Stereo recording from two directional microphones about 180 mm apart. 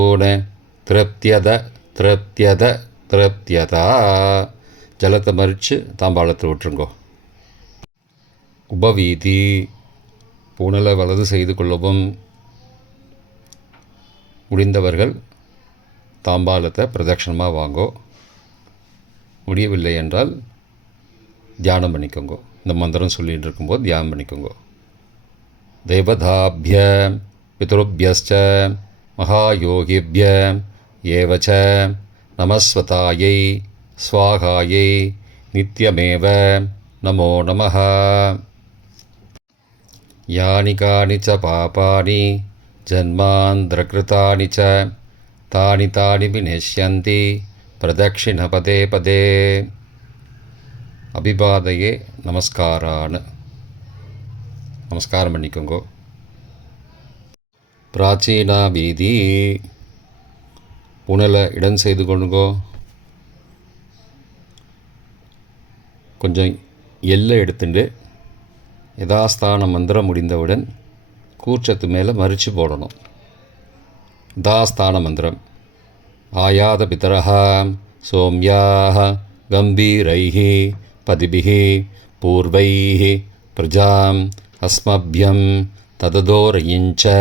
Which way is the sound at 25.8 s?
45° right (ahead or behind).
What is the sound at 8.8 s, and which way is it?
Speech, 45° right (ahead or behind).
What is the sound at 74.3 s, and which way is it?
Speech, 45° right (ahead or behind).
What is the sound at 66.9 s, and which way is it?
Speech, 45° right (ahead or behind).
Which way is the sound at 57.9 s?
45° right (ahead or behind).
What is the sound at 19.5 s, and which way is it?
Speech, 45° right (ahead or behind).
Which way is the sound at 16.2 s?
45° right (ahead or behind).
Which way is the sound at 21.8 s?
45° right (ahead or behind).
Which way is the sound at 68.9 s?
45° right (ahead or behind).